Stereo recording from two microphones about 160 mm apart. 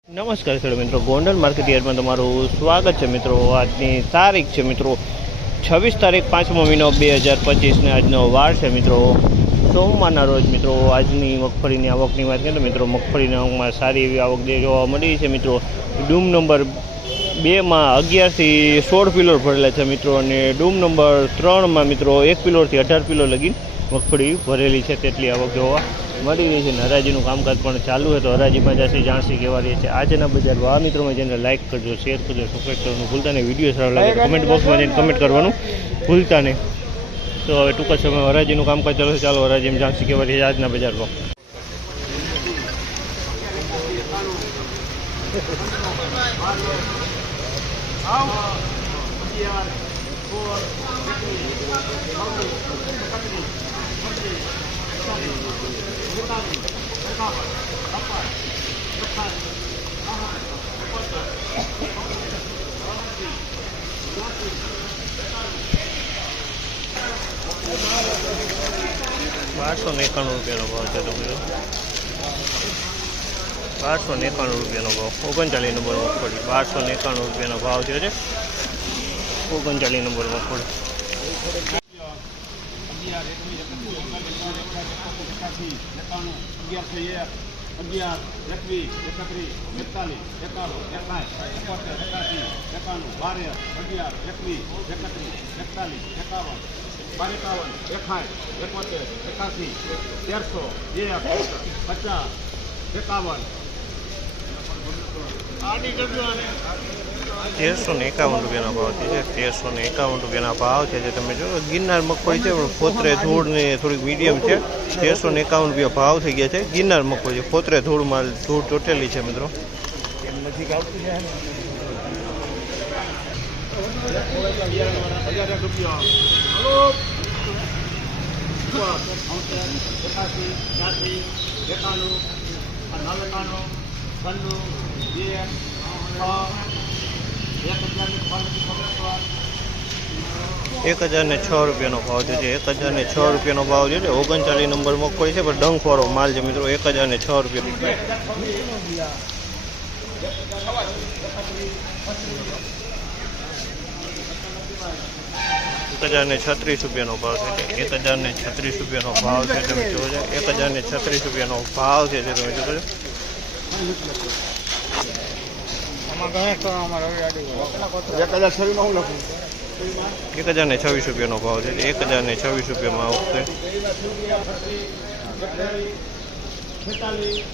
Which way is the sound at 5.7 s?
5° right (ahead or behind).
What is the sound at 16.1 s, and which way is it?
Speech, 10° left (ahead or behind).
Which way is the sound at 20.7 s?
10° right (ahead or behind).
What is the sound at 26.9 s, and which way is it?
Speech, 5° right (ahead or behind).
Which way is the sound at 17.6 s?
5° left (ahead or behind).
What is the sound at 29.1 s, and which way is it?
Speech, 5° right (ahead or behind).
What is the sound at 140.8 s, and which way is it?
Speech, centre (ahead or behind).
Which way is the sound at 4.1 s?
5° right (ahead or behind).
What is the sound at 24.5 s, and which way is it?
Speech, 5° right (ahead or behind).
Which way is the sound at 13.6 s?
Centre (ahead or behind).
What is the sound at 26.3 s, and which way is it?
Speech, 25° right (ahead or behind).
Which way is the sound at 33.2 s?
5° left (ahead or behind).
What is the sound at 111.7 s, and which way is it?
Speech, centre (ahead or behind).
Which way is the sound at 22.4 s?
10° left (ahead or behind).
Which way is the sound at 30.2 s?
20° left (ahead or behind).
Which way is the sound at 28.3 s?
10° left (ahead or behind).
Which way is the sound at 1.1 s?
15° left (ahead or behind).